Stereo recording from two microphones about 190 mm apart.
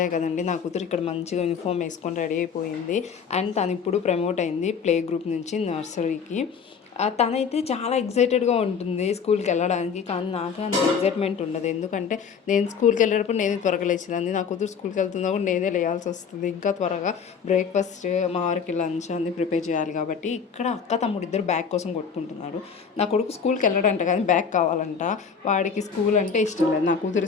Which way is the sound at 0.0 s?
40° left (ahead or behind).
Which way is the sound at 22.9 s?
35° left (ahead or behind).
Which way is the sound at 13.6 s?
40° left (ahead or behind).